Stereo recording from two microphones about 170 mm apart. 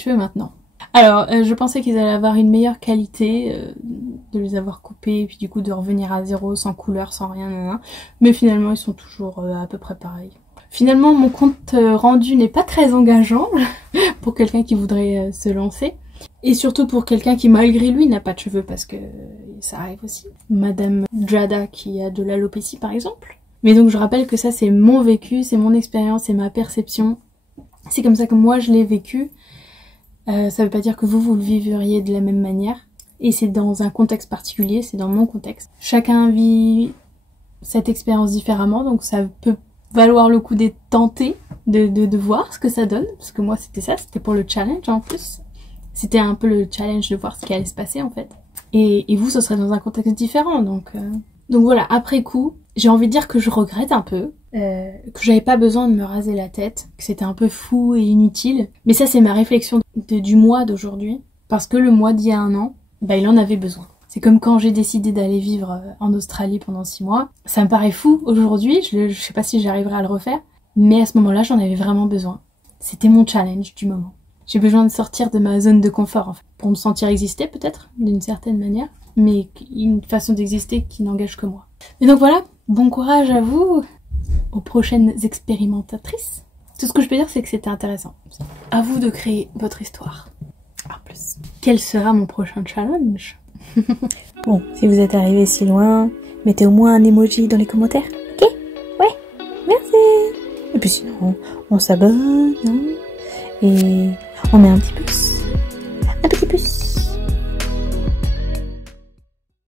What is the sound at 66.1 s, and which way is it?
Speech, 5° right (ahead or behind).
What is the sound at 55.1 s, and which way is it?
Speech, centre (ahead or behind).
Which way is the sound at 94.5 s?
15° right (ahead or behind).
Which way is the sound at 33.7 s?
5° right (ahead or behind).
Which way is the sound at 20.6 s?
5° right (ahead or behind).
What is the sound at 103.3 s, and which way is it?
Music, 15° right (ahead or behind).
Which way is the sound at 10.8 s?
5° right (ahead or behind).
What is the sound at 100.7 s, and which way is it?
A woman's voice, 15° right (ahead or behind).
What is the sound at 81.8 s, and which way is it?
Speech, centre (ahead or behind).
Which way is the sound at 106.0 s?
15° right (ahead or behind).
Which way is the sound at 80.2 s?
50° right (ahead or behind).